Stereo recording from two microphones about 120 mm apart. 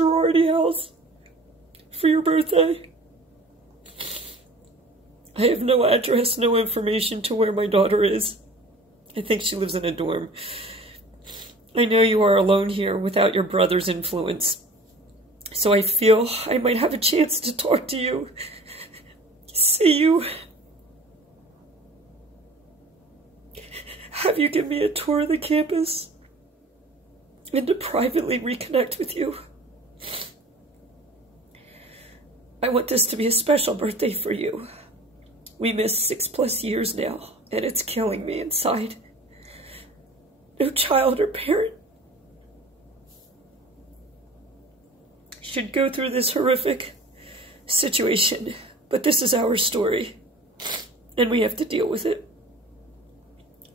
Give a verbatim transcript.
sorority house for your birthday. I have no address, no information to where my daughter is. I think she lives in a dorm. I know you are alone here without your brother's influence. So I feel I might have a chance to talk to you, see you, have you give me a tour of the campus, and to privately reconnect with you. I want this to be a special birthday for you. We missed six plus years now, and it's killing me inside. No child or parent should go through this horrific situation, but this is our story, and we have to deal with it.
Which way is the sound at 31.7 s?
55° right (ahead or behind).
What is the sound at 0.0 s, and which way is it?
Speech, 55° right (ahead or behind).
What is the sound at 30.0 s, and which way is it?
Sneeze, 50° right (ahead or behind).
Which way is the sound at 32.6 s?
55° right (ahead or behind).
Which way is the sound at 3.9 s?
50° right (ahead or behind).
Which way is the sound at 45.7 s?
50° right (ahead or behind).